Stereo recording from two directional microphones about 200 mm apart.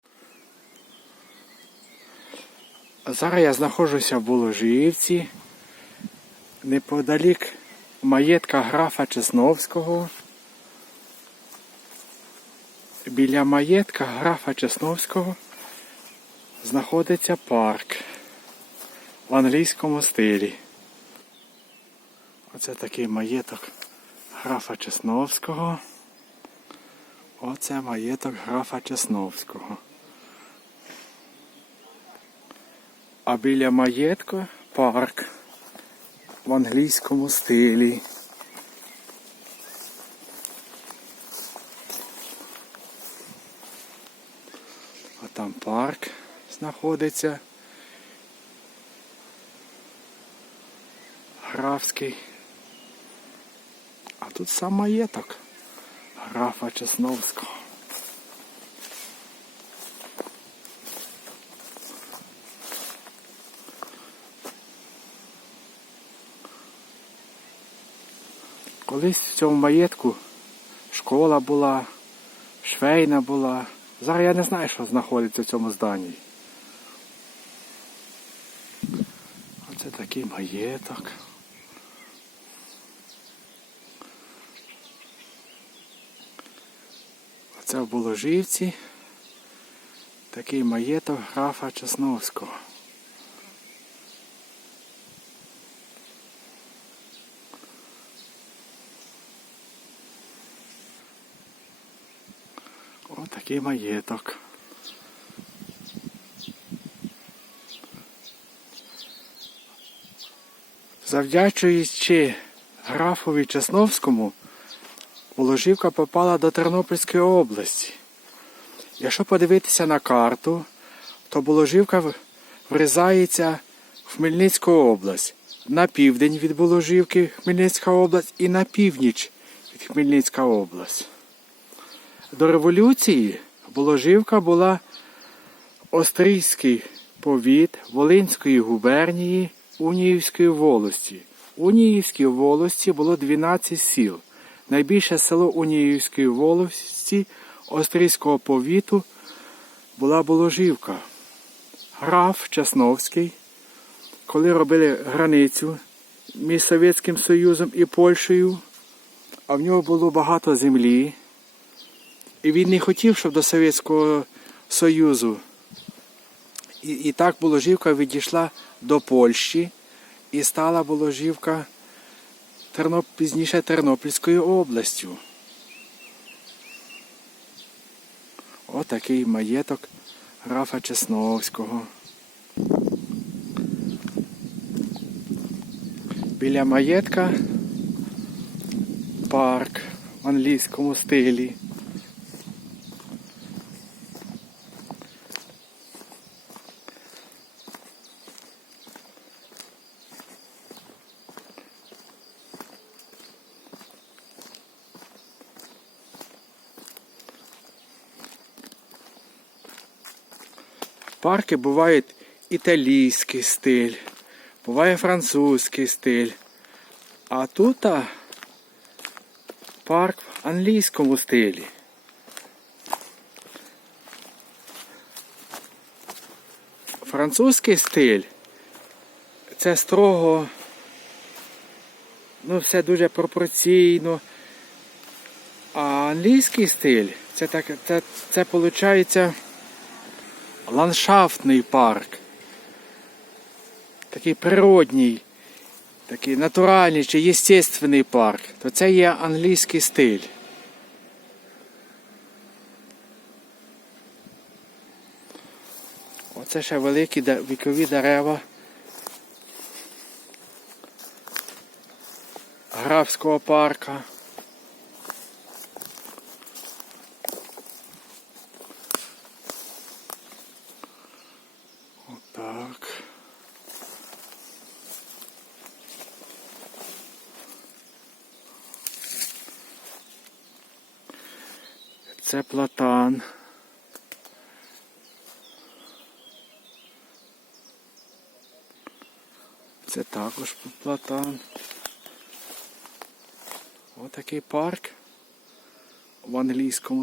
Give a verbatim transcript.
Зараз я знаходжуся в Воложіївці, неподалік маєтка графа Чесновського. Біля маєтка графа Чесновського знаходиться парк в англійському стилі. Оце такий маєток графа Чесновського. Оце маєток графа Чесновського. А біля маєтку парк в англійському стилі. А там парк знаходиться. Графський. А тут сам маєток графа Чесновського. Колись в цьому маєтку школа була, швейна була. Зараз я не знаю, що знаходиться в цьому зданні. Оце такий маєток. Оце в Воложіївці такий маєток графа Чесновського. Ось такий маєток. Завдячуючи графові Чесновському, Воложівка попала до Тернопільської області. Якщо подивитися на карту, то Воложівка врізається в Хмельницьку область. На південь від Воложівки Хмельницька область і на північ від Хмельницька область. До революції Воложівка була Острізький повіт Волинської губернії Уніївської волості. У Уніївській волості було дванадцять сіл. Найбільше село Уніївської волості Острізького повіту була Воложівка. Граф Чесновський, коли робили границю між Совєтським Союзом і Польщею, а в нього було багато землі, і він не хотів, щоб до Совєтського Союзу. І, і так Воложівка відійшла до Польщі і стала Воложівка Терноп... пізніше Тернопільською областю. Отакий маєток графа Чесновського. Біля маєтка парк в англійському стилі. Парки бувають італійський стиль, буває французький стиль. А тут а, парк в англійському стилі. Французький стиль – це строго, ну все дуже пропорційно. А англійський стиль – це, так, це, це виходить ландшафтний парк. Такий природній, такий натуральний чи єстественний парк. То це є англійський стиль. Оце ще великі вікові дерева графського парка. Отак. Це платан. Це також платан. Отакий парк в англійському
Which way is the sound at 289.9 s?
Centre (ahead or behind).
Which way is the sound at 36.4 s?
15° left (ahead or behind).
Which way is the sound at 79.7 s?
5° left (ahead or behind).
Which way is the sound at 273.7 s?
15° left (ahead or behind).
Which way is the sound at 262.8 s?
Centre (ahead or behind).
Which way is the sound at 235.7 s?
Centre (ahead or behind).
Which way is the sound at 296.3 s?
Centre (ahead or behind).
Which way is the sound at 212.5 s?
Centre (ahead or behind).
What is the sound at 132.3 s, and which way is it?
Speech, 5° right (ahead or behind).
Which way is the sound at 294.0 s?
Centre (ahead or behind).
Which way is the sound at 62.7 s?
5° left (ahead or behind).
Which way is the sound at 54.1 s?
5° left (ahead or behind).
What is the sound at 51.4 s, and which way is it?
Speech, 5° left (ahead or behind).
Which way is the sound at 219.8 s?
5° right (ahead or behind).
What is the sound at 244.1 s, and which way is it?
Speech, 5° left (ahead or behind).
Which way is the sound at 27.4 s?
Centre (ahead or behind).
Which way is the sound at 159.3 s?
20° right (ahead or behind).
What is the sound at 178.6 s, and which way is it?
Speech, centre (ahead or behind).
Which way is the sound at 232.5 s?
5° right (ahead or behind).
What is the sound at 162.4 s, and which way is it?
Speech, 5° right (ahead or behind).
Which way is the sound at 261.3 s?
15° left (ahead or behind).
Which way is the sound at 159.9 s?
15° right (ahead or behind).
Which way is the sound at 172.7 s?
Centre (ahead or behind).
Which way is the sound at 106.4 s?
30° left (ahead or behind).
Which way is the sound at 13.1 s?
5° left (ahead or behind).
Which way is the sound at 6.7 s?
10° left (ahead or behind).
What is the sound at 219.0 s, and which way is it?
Walk, 10° left (ahead or behind).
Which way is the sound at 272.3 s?
Centre (ahead or behind).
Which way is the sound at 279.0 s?
55° left (ahead or behind).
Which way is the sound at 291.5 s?
5° left (ahead or behind).